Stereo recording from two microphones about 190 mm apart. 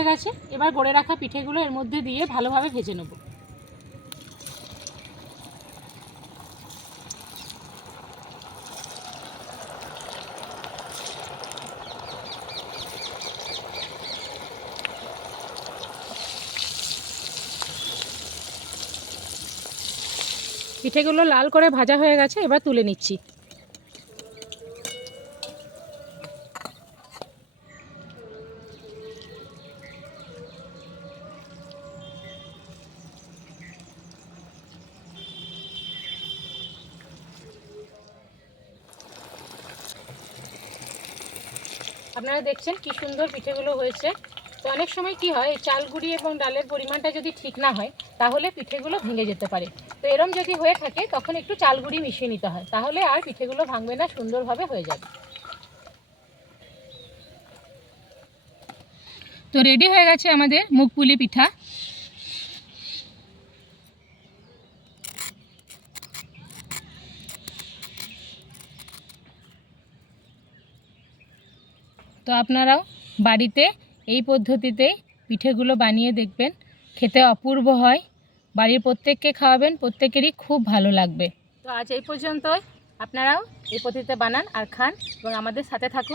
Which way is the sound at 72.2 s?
50° left (ahead or behind).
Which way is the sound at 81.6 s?
10° left (ahead or behind).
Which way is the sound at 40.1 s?
35° left (ahead or behind).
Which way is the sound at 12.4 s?
30° left (ahead or behind).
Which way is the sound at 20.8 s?
45° right (ahead or behind).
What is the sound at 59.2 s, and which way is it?
Speech, 55° left (ahead or behind).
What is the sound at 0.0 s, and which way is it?
A woman's voice, 30° right (ahead or behind).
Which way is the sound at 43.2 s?
25° left (ahead or behind).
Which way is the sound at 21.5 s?
45° right (ahead or behind).